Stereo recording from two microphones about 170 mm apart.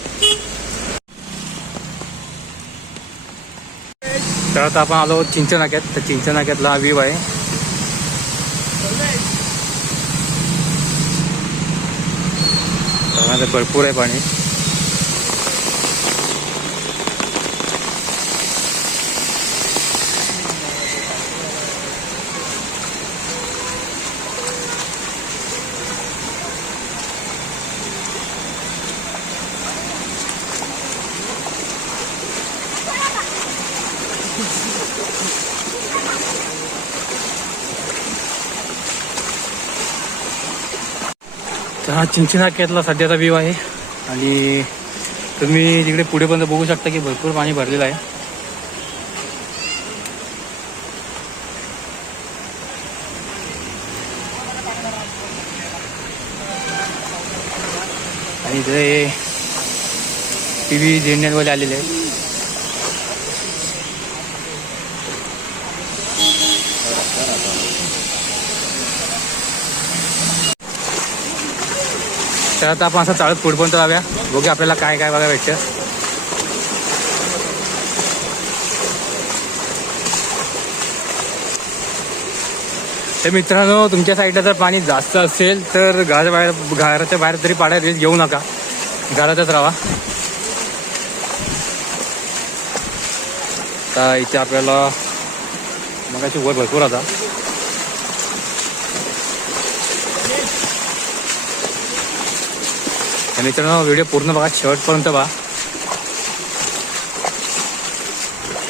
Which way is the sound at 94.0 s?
20° left (ahead or behind).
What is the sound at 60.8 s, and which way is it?
Speech, 5° left (ahead or behind).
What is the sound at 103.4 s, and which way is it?
Speech, 20° left (ahead or behind).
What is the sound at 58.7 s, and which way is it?
Speech, 5° left (ahead or behind).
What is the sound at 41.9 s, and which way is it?
Speech, 10° left (ahead or behind).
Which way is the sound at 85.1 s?
30° left (ahead or behind).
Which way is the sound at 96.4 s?
20° left (ahead or behind).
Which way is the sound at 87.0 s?
15° left (ahead or behind).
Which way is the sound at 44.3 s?
15° left (ahead or behind).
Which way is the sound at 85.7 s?
15° left (ahead or behind).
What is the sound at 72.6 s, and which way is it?
Speech, 25° left (ahead or behind).